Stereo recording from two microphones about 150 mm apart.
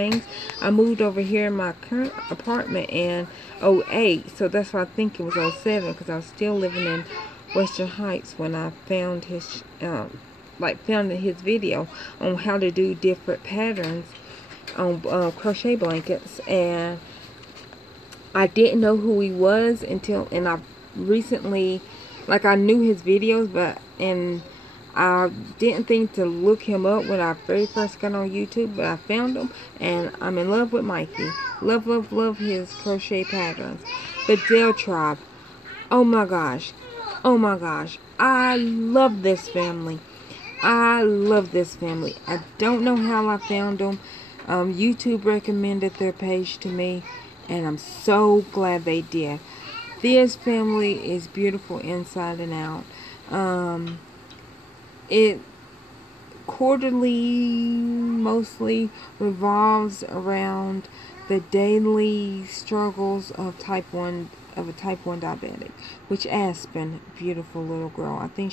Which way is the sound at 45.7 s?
15° left (ahead or behind).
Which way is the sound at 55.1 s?
15° left (ahead or behind).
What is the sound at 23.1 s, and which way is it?
Speech, 15° left (ahead or behind).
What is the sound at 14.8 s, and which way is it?
A child's voice, 10° left (ahead or behind).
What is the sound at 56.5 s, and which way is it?
Speech, 15° left (ahead or behind).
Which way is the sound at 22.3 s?
10° left (ahead or behind).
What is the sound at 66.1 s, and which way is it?
Speech, 20° left (ahead or behind).